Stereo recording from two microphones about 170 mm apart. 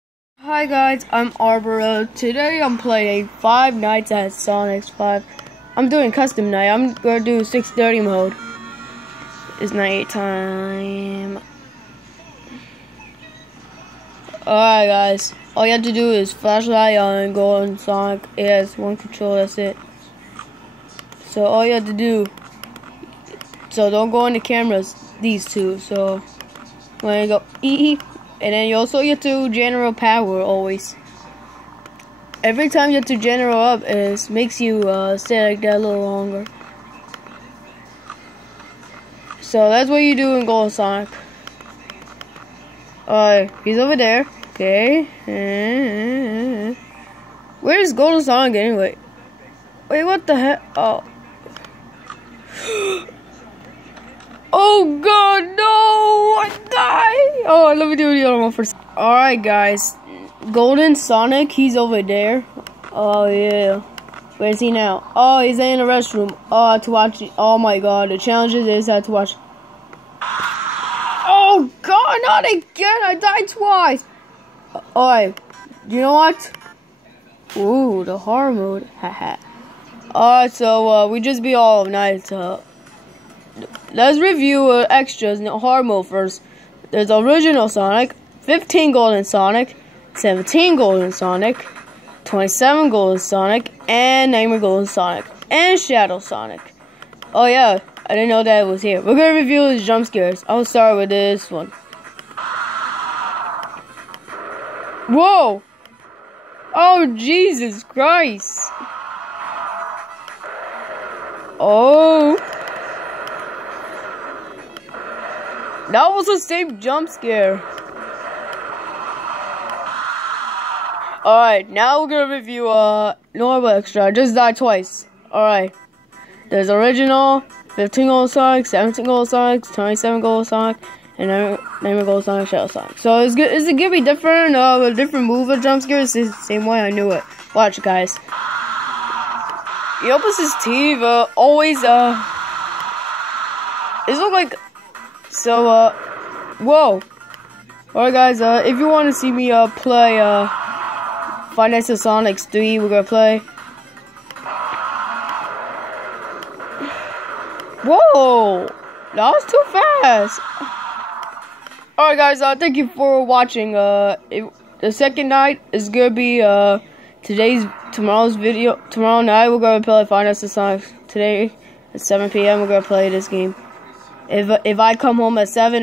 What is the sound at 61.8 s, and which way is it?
Speech, 10° right (ahead or behind).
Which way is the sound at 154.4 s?
5° right (ahead or behind).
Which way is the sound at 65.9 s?
15° right (ahead or behind).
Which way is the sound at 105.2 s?
Centre (ahead or behind).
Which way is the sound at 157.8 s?
Centre (ahead or behind).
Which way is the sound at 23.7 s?
5° right (ahead or behind).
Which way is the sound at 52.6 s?
5° right (ahead or behind).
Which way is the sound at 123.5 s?
Centre (ahead or behind).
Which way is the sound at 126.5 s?
Centre (ahead or behind).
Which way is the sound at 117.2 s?
Centre (ahead or behind).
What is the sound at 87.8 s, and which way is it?
A woman's voice, 5° left (ahead or behind).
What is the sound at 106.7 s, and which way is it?
Speech, 5° right (ahead or behind).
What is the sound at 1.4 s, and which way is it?
Speech, 15° left (ahead or behind).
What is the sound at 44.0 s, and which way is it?
Speech, 10° left (ahead or behind).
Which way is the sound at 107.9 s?
Centre (ahead or behind).